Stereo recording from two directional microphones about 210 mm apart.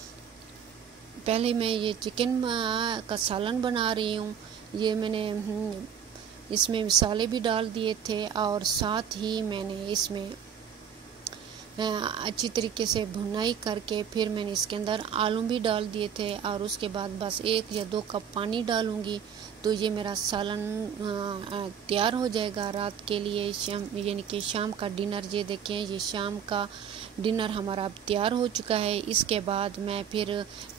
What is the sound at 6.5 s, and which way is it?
A woman's voice, 20° right (ahead or behind).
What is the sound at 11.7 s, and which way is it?
A woman's voice, 20° right (ahead or behind).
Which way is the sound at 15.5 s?
25° right (ahead or behind).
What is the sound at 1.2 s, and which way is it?
A woman's voice, 30° right (ahead or behind).